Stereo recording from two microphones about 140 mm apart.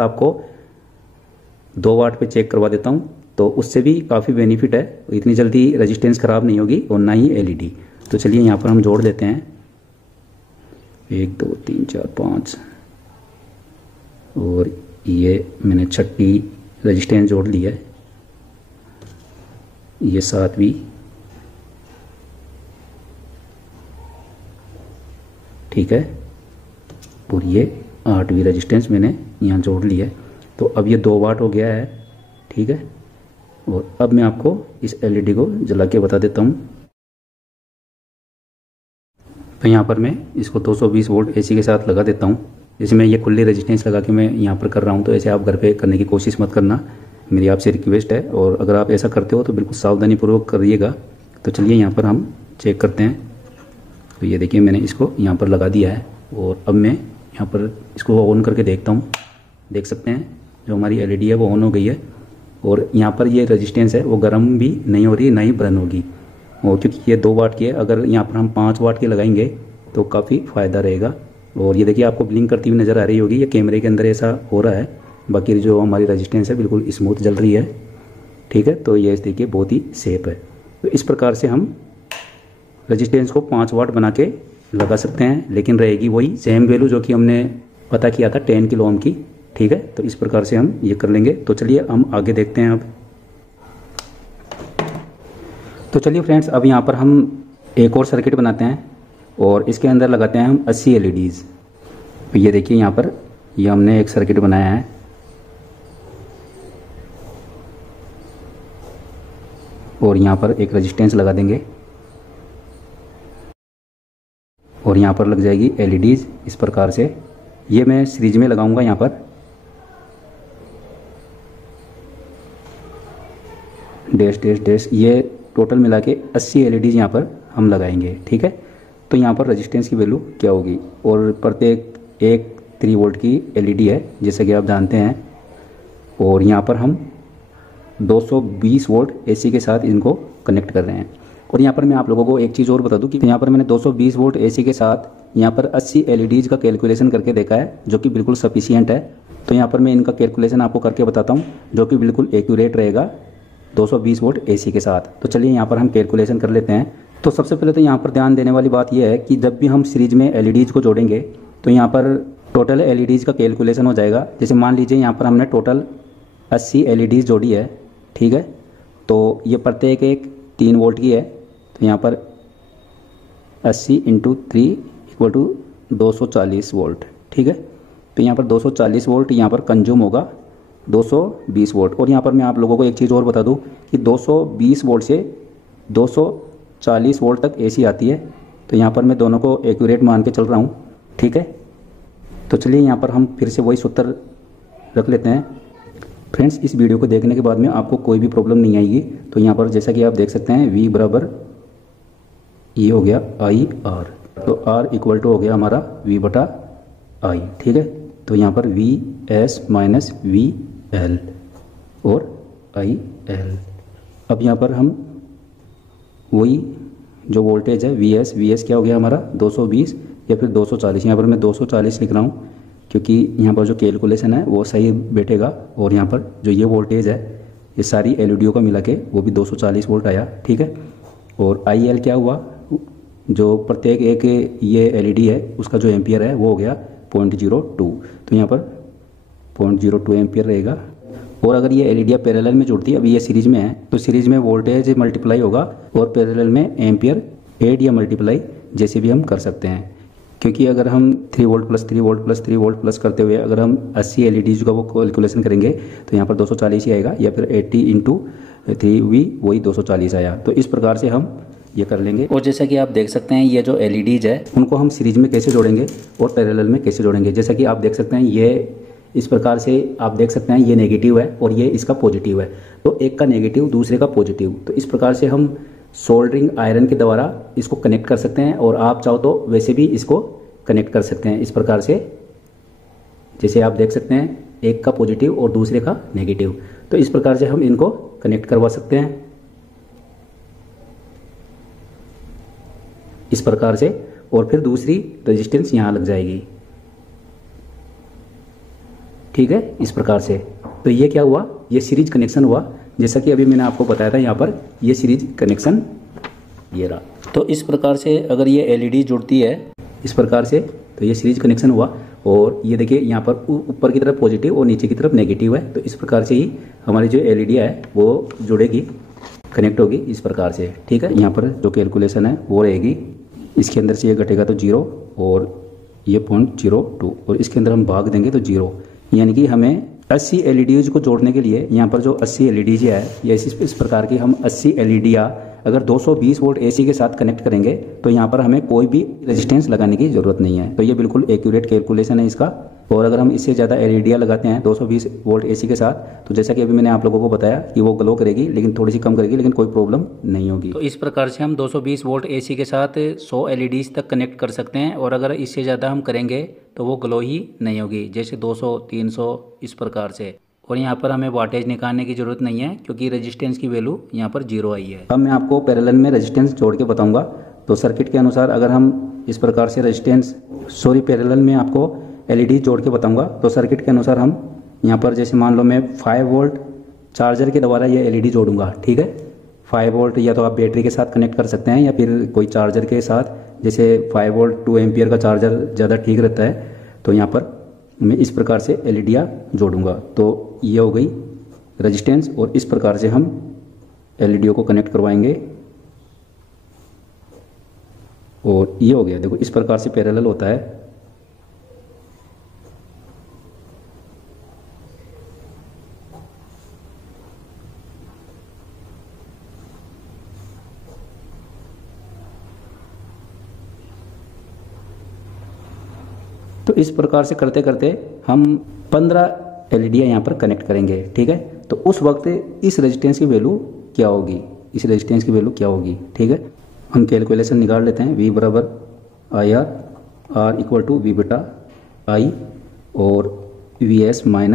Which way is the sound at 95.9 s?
10° left (ahead or behind).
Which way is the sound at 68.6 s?
15° left (ahead or behind).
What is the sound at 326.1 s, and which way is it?
Speech, 35° left (ahead or behind).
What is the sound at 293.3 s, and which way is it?
Speech, 10° left (ahead or behind).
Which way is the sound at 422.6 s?
35° left (ahead or behind).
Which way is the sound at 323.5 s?
35° left (ahead or behind).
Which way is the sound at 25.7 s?
10° left (ahead or behind).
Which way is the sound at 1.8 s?
10° left (ahead or behind).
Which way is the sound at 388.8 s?
25° left (ahead or behind).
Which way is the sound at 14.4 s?
10° left (ahead or behind).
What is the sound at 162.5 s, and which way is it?
Speech, 25° left (ahead or behind).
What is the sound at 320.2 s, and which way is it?
Speech, 10° left (ahead or behind).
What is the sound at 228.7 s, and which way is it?
Speech, 40° left (ahead or behind).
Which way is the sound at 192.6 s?
20° left (ahead or behind).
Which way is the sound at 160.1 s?
20° left (ahead or behind).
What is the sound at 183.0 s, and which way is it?
A man's voice, 25° left (ahead or behind).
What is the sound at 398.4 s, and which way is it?
Speech, 35° left (ahead or behind).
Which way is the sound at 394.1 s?
30° left (ahead or behind).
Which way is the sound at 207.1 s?
20° left (ahead or behind).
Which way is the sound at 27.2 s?
15° left (ahead or behind).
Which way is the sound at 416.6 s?
45° left (ahead or behind).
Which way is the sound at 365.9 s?
25° left (ahead or behind).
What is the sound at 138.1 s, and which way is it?
Speech, 10° left (ahead or behind).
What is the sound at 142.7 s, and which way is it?
Speech, 45° left (ahead or behind).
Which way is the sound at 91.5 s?
10° left (ahead or behind).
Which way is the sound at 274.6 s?
15° left (ahead or behind).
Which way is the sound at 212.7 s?
15° left (ahead or behind).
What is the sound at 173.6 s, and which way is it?
Speech, 30° left (ahead or behind).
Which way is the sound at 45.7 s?
5° left (ahead or behind).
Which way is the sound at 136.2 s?
10° left (ahead or behind).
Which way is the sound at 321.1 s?
30° left (ahead or behind).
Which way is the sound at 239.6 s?
45° left (ahead or behind).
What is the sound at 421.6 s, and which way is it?
Speech, 15° left (ahead or behind).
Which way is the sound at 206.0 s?
30° left (ahead or behind).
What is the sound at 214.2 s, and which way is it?
Speech, 35° left (ahead or behind).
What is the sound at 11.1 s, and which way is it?
Speech, 10° left (ahead or behind).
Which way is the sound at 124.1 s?
15° left (ahead or behind).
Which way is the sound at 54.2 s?
Centre (ahead or behind).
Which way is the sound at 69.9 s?
30° left (ahead or behind).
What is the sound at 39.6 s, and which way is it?
Speech, centre (ahead or behind).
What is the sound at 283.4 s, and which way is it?
Speech, 15° left (ahead or behind).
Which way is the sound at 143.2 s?
30° left (ahead or behind).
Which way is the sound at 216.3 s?
35° left (ahead or behind).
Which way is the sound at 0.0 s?
10° left (ahead or behind).